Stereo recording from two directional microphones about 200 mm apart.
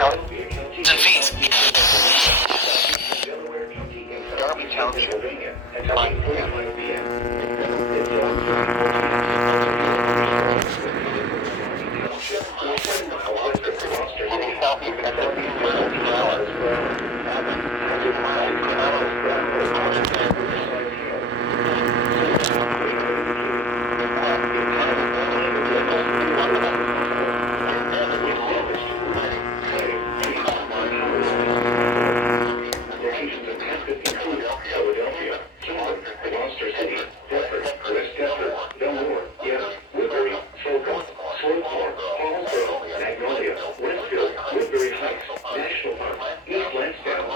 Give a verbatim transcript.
fees. Darby Township.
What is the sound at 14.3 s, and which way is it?
Radio, 5° left (ahead or behind).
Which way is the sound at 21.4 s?
60° right (ahead or behind).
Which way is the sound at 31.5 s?
20° left (ahead or behind).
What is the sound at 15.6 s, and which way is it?
Vehicle, 20° right (ahead or behind).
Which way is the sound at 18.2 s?
15° right (ahead or behind).